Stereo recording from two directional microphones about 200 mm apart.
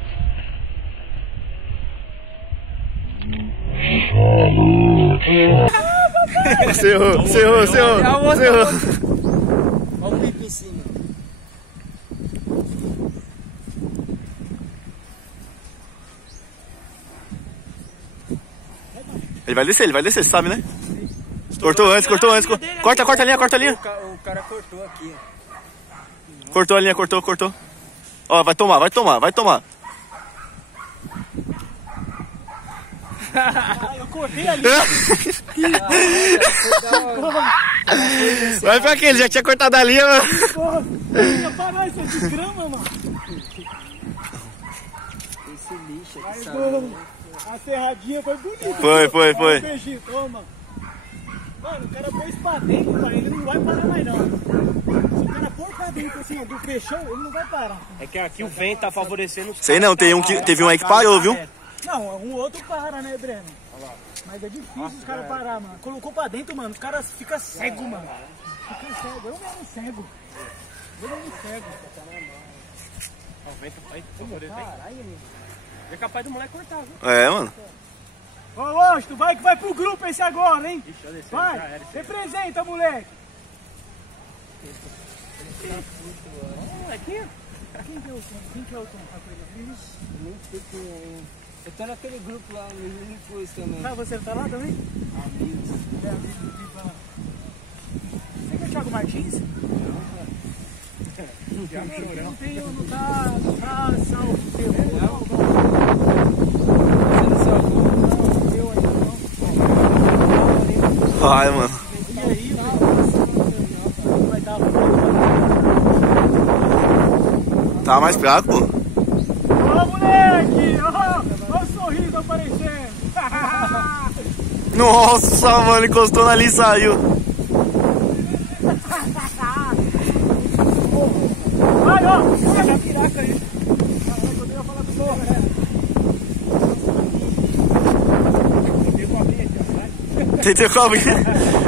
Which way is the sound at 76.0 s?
60° left (ahead or behind).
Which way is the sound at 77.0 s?
10° left (ahead or behind).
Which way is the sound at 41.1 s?
20° left (ahead or behind).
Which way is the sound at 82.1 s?
15° left (ahead or behind).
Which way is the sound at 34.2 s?
5° left (ahead or behind).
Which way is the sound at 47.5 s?
35° right (ahead or behind).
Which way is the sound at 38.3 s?
Centre (ahead or behind).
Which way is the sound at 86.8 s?
55° left (ahead or behind).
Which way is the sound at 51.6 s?
30° right (ahead or behind).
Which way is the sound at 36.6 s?
25° left (ahead or behind).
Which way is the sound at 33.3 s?
15° right (ahead or behind).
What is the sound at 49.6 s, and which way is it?
Speech, 25° right (ahead or behind).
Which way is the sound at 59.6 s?
15° left (ahead or behind).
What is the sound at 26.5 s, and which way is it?
Speech, 10° left (ahead or behind).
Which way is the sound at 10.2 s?
25° right (ahead or behind).